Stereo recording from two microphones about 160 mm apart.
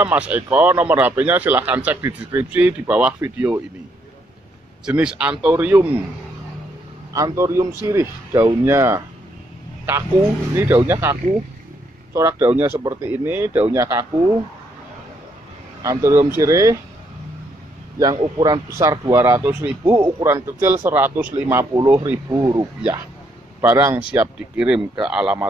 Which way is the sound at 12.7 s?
15° right (ahead or behind).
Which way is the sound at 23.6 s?
15° right (ahead or behind).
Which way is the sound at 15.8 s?
20° right (ahead or behind).